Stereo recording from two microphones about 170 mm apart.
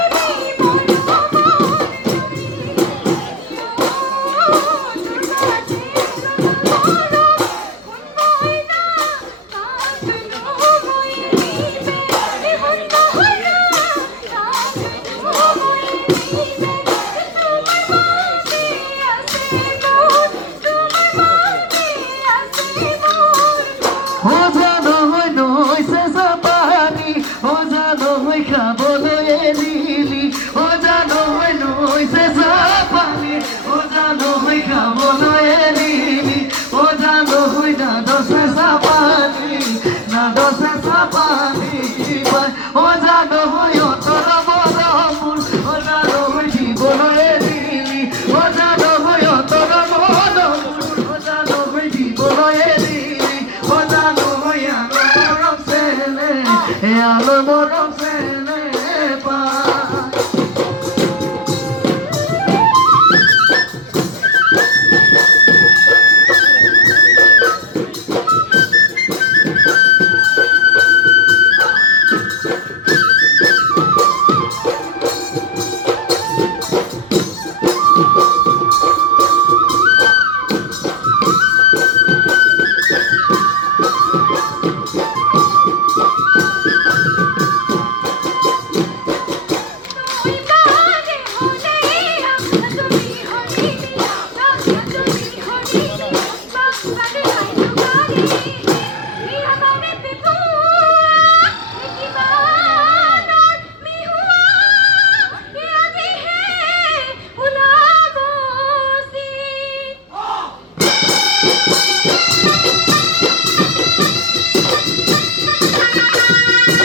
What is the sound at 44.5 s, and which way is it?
Music, 40° right (ahead or behind).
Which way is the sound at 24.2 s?
35° right (ahead or behind).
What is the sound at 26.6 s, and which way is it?
Music, 35° right (ahead or behind).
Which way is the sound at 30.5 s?
45° right (ahead or behind).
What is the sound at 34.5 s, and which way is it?
Music, 40° right (ahead or behind).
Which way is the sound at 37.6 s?
40° right (ahead or behind).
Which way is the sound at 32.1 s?
45° right (ahead or behind).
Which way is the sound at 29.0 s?
40° right (ahead or behind).